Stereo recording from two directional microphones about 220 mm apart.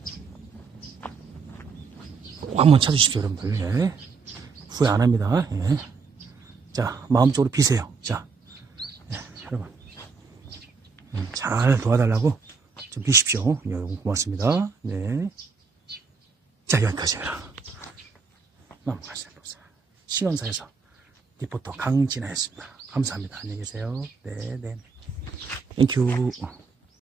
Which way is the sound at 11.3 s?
15° right (ahead or behind).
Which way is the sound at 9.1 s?
5° right (ahead or behind).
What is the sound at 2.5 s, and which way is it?
Speech, 25° right (ahead or behind).